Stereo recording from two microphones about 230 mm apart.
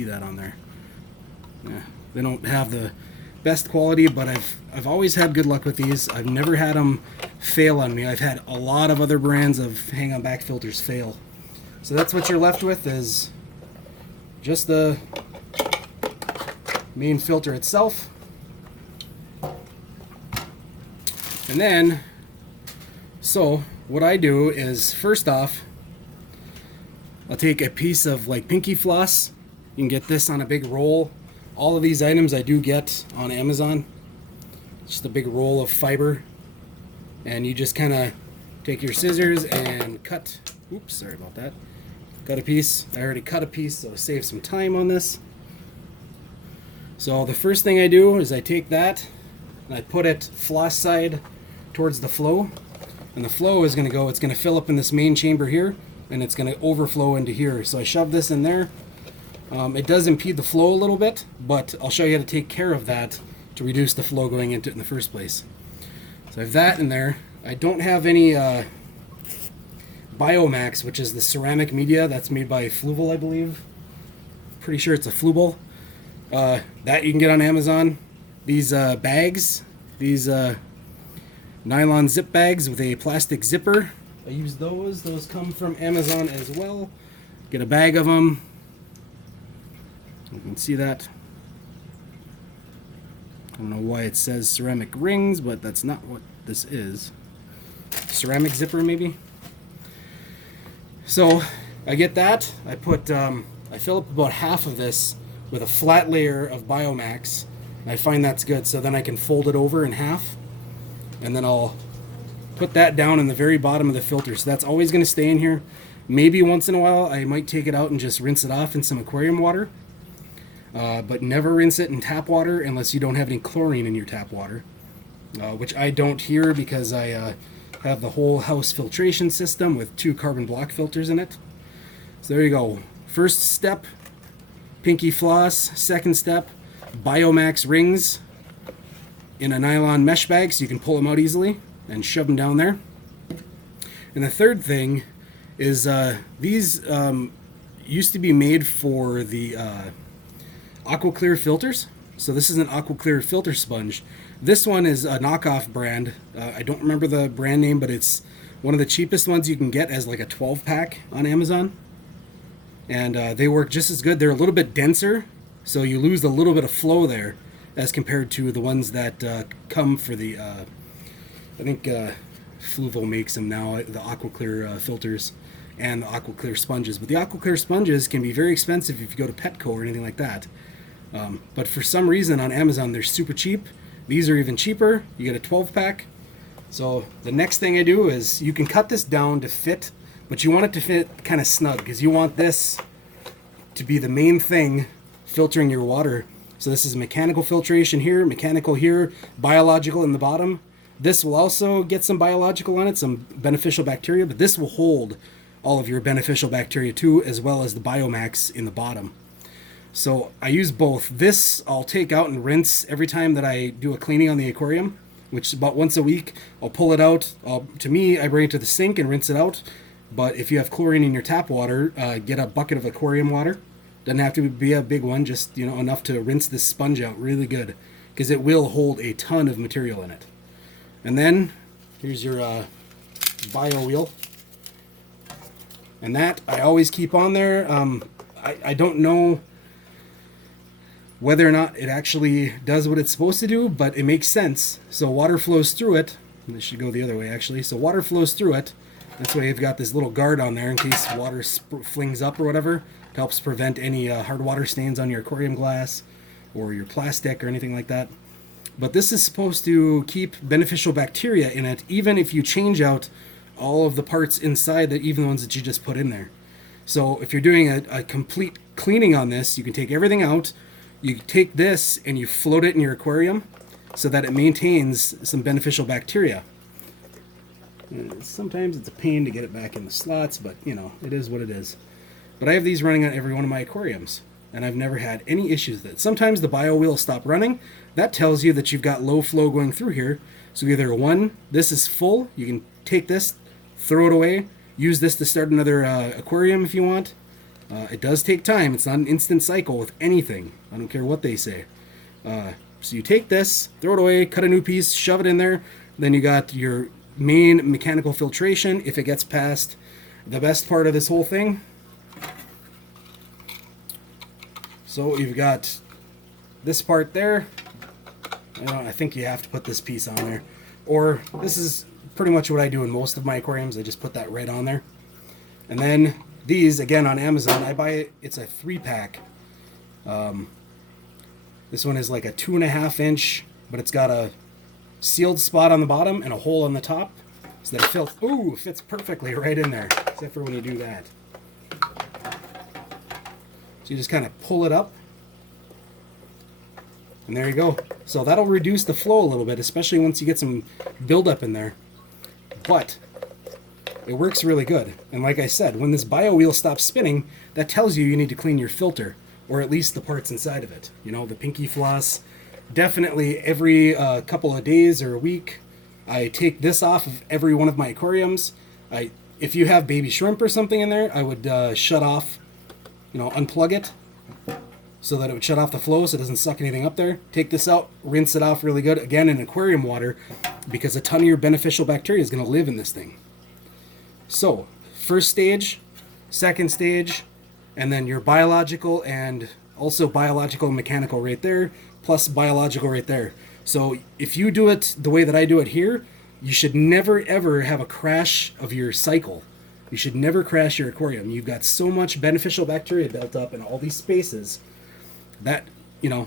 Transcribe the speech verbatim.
that on there. Yeah, they don't have the best quality, but I've I've always had good luck with these. I've never had them fail on me. I've had a lot of other brands of hang-on back filters fail. So that's what you're left with, is just the main filter itself. And then, so what I do is, first off, I'll take a piece of like pinky floss. You can get this on a big roll. All of these items I do get on Amazon. Just a big roll of fiber. And you just kind of take your scissors and cut. Oops, sorry about that. Cut a piece. I already cut a piece, so save some time on this. So the first thing I do is I take that and I put it floss side towards the flow. And the flow is going to go, it's going to fill up in this main chamber here, and it's going to overflow into here. So I shove this in there. Um, it does impede the flow a little bit, but I'll show you how to take care of that to reduce the flow going into it in the first place. So I have that in there. I don't have any uh, Biomax, which is the ceramic media that's made by Fluval, I believe. Pretty sure it's a Fluval. Uh, that you can get on Amazon. These uh, bags, these uh, nylon zip bags with a plastic zipper. I use those. Those come from Amazon as well. Get a bag of them. You can see that. I don't know why it says ceramic rings, but that's not what this is. Ceramic zipper, maybe. So I get that. I put, um, I fill up about half of this with a flat layer of Biomax. I find that's good. So then I can fold it over in half, and then I'll put that down in the very bottom of the filter. So that's always going to stay in here. Maybe once in a while I might take it out and just rinse it off in some aquarium water. Uh, but never rinse it in tap water unless you don't have any chlorine in your tap water, uh, which I don't here because I uh, have the whole house filtration system with two carbon block filters in it. So there you go. First step, pinky floss. Second step, Biomax rings in a nylon mesh bag so you can pull them out easily and shove them down there. And the third thing is uh, these um, used to be made for the uh, AquaClear filters. So this is an AquaClear filter sponge. This one is a knockoff brand. Uh, I don't remember the brand name, but it's one of the cheapest ones you can get as like a twelve pack on Amazon. And uh, they work just as good. They're a little bit denser, so you lose a little bit of flow there as compared to the ones that uh, come for the, uh, I think uh, Fluval makes them now, the AquaClear uh, filters and the AquaClear sponges. But the AquaClear sponges can be very expensive if you go to Petco or anything like that. Um, but for some reason on Amazon they're super cheap. These are even cheaper. You get a twelve pack. So the next thing I do is you can cut this down to fit, but you want it to fit kind of snug because you want this to be the main thing filtering your water. So this is mechanical filtration here, mechanical here, biological in the bottom. This will also get some biological on it, some beneficial bacteria, but this will hold all of your beneficial bacteria too, as well as the Biomax in the bottom. So I use both. This I'll take out and rinse every time that I do a cleaning on the aquarium, which is about once a week. I'll pull it out. I'll, to me, I bring it to the sink and rinse it out. But if you have chlorine in your tap water, uh, get a bucket of aquarium water. Doesn't have to be a big one, just you know enough to rinse this sponge out really good, because it will hold a ton of material in it. And then here's your uh, bio wheel, and that I always keep on there. Um, I, I don't know whether or not it actually does what it's supposed to do, but it makes sense. So water flows through it. This should go the other way actually. So water flows through it. That's why you've got this little guard on there in case water sp- flings up or whatever. It helps prevent any uh, hard water stains on your aquarium glass or your plastic or anything like that. But this is supposed to keep beneficial bacteria in it, even if you change out all of the parts inside, that even the ones that you just put in there. So if you're doing a, a complete cleaning on this, you can take everything out, you take this and you float it in your aquarium so that it maintains some beneficial bacteria. And sometimes it's a pain to get it back in the slots, but you know, it is what it is. But I have these running on every one of my aquariums, and I've never had any issues with it. Sometimes the bio wheel will stop running. That tells you that you've got low flow going through here. So either one, this is full, you can take this, throw it away, use this to start another uh, aquarium if you want. Uh, it does take time. It's not an instant cycle with anything. I don't care what they say. Uh, so you take this, throw it away, cut a new piece, shove it in there. Then you got your main mechanical filtration. If it gets past the best part of this whole thing. So you've got this part there. I, don't, I think you have to put this piece on there. Or this is pretty much what I do in most of my aquariums. I just put that right on there. And then these, again, on Amazon, I buy it. It's a three-pack. Um, this one is like a two and a half inch, but it's got a sealed spot on the bottom and a hole on the top, so that it fits. Ooh, fits perfectly right in there, except for when you do that. So you just kind of pull it up, and there you go. So that'll reduce the flow a little bit, especially once you get some buildup in there. But it works really good. And like I said, when this bio wheel stops spinning, that tells you you need to clean your filter, or at least the parts inside of it. You know, the pinky floss. Definitely every uh, couple of days or a week, I take this off of every one of my aquariums. I, if you have baby shrimp or something in there, I would uh, shut off, you know, unplug it so that it would shut off the flow so it doesn't suck anything up there. Take this out, rinse it off really good, again in aquarium water, because a ton of your beneficial bacteria is going to live in this thing. So, first stage, second stage, and then your biological and also biological and mechanical right there, plus biological right there. So if you do it the way that I do it here, you should never ever have a crash of your cycle. You should never crash your aquarium. You've got so much beneficial bacteria built up in all these spaces that, you know,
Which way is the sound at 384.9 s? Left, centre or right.
Left.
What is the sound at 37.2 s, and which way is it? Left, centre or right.
Speech, left.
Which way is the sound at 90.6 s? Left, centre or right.
Left.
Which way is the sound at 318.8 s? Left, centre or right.
Left.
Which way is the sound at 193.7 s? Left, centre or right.
Left.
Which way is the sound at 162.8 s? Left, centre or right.
Left.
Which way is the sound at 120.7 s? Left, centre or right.
Left.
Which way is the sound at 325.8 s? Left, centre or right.
Left.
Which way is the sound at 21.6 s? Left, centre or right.
Left.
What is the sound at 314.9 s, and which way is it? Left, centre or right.
Speech, left.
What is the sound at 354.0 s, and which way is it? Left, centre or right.
Speech, left.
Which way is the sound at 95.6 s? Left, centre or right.
Left.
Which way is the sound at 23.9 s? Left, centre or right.
Left.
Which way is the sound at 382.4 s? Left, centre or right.
Left.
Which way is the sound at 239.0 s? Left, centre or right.
Left.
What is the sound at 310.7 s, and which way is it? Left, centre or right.
Speech, left.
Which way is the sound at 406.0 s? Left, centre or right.
Left.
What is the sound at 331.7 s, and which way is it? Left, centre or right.
Speech, left.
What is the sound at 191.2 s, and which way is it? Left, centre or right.
Speech, left.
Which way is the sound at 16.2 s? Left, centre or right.
Centre.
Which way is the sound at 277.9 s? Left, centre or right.
Left.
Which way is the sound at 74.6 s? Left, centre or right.
Left.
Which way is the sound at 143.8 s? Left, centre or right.
Left.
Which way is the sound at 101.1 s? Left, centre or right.
Left.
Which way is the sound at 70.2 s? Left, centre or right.
Left.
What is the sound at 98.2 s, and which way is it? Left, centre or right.
Speech, left.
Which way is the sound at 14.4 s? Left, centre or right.
Left.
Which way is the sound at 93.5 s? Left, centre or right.
Left.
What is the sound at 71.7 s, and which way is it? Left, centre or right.
Speech, left.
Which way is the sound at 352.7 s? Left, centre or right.
Left.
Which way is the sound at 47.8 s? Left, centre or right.
Left.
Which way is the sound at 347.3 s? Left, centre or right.
Left.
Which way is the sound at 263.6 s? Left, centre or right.
Left.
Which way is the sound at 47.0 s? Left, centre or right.
Left.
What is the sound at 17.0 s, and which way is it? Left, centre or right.
Speech, left.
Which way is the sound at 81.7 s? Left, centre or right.
Left.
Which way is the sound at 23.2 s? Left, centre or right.
Left.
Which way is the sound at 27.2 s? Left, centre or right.
Left.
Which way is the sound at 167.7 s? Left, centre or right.
Left.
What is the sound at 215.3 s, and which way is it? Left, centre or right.
Speech, left.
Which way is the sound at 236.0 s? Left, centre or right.
Left.